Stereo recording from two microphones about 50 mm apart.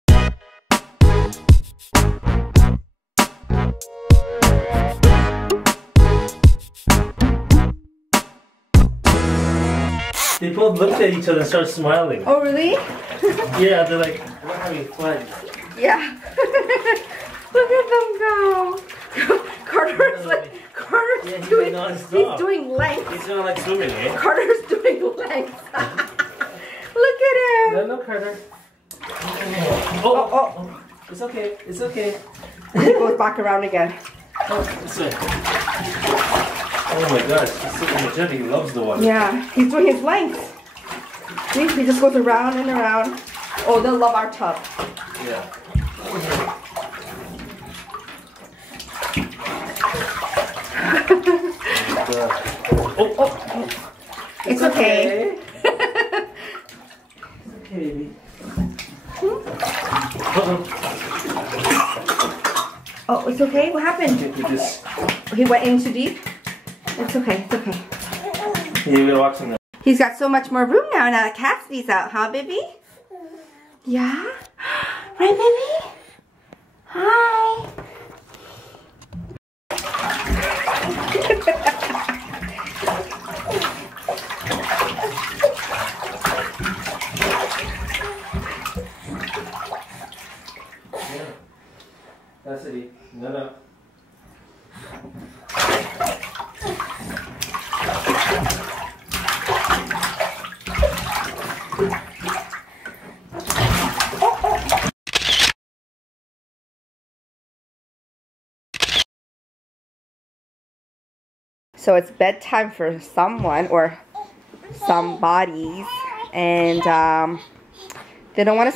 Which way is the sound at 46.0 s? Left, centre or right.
Centre.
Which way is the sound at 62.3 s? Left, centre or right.
Centre.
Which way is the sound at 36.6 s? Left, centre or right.
Centre.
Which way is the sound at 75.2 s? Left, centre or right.
Left.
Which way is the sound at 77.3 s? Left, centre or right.
Left.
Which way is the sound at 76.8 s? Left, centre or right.
Left.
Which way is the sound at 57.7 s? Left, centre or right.
Centre.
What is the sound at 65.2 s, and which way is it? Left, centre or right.
Speech, centre.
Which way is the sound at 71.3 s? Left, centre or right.
Centre.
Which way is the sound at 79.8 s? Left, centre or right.
Centre.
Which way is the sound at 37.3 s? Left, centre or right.
Centre.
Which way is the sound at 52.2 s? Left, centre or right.
Centre.